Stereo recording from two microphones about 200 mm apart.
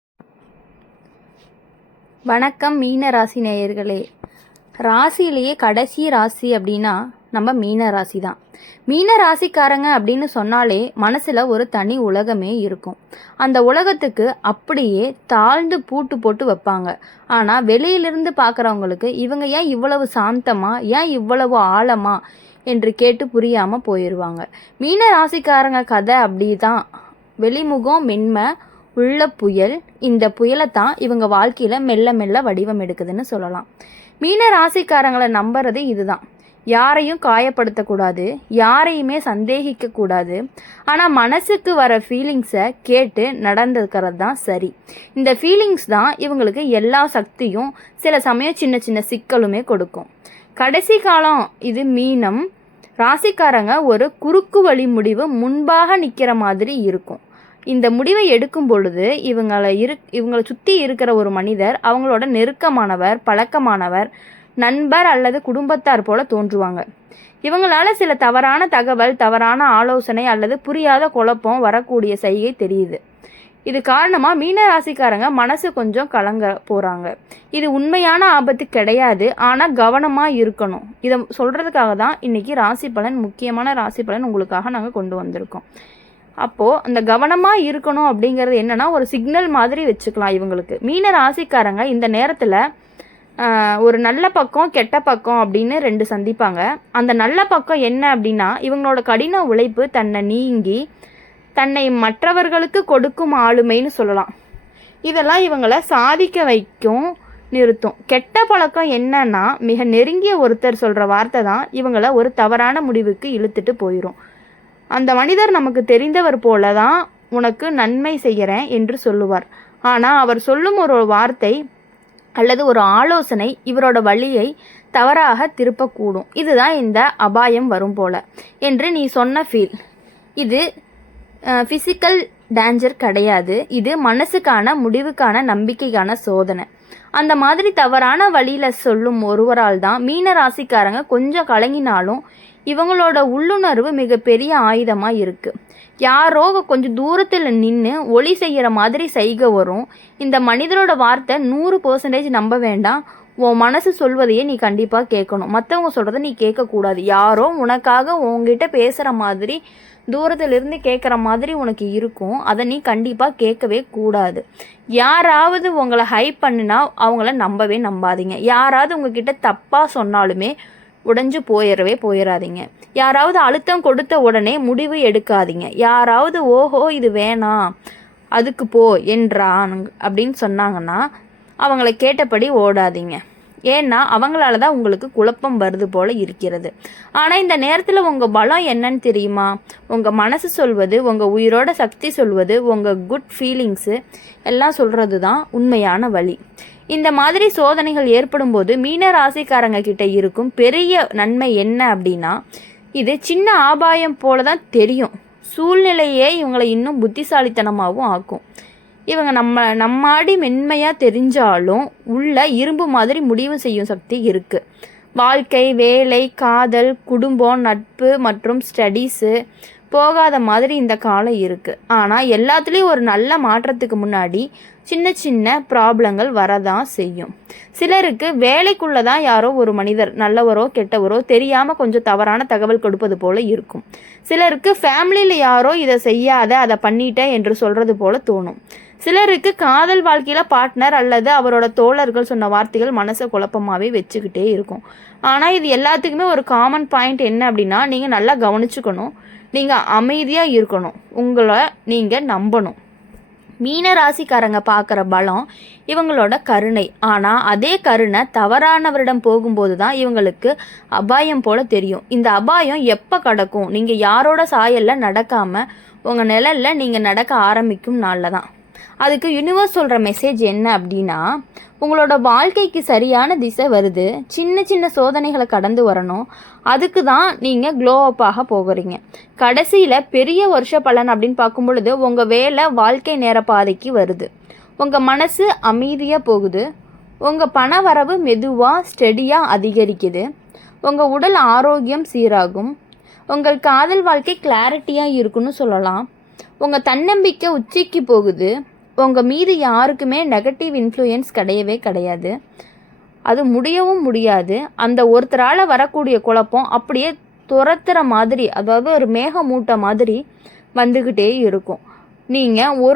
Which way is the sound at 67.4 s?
10° left (ahead or behind).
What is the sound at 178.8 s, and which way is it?
A woman's voice, 15° left (ahead or behind).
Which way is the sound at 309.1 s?
10° left (ahead or behind).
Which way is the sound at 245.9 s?
10° left (ahead or behind).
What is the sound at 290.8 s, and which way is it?
A woman's voice, 15° left (ahead or behind).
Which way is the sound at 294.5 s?
25° left (ahead or behind).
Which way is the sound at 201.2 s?
15° left (ahead or behind).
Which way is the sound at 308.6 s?
25° left (ahead or behind).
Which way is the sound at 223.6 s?
15° left (ahead or behind).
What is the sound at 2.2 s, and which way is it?
A woman's voice, 10° left (ahead or behind).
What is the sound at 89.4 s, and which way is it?
A woman's voice, 10° left (ahead or behind).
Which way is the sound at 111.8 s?
10° left (ahead or behind).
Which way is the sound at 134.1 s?
10° left (ahead or behind).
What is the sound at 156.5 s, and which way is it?
Speech, 10° left (ahead or behind).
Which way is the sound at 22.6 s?
15° left (ahead or behind).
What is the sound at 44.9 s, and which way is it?
A woman's voice, 10° left (ahead or behind).